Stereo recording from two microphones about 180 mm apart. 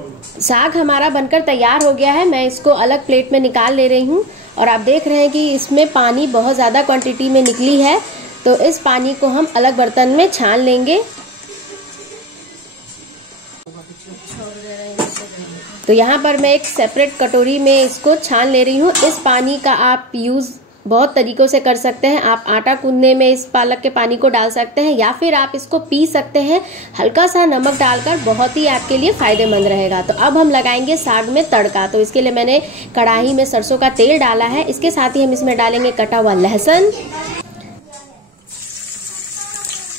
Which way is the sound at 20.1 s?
35° right (ahead or behind).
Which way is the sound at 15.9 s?
40° right (ahead or behind).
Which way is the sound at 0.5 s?
40° right (ahead or behind).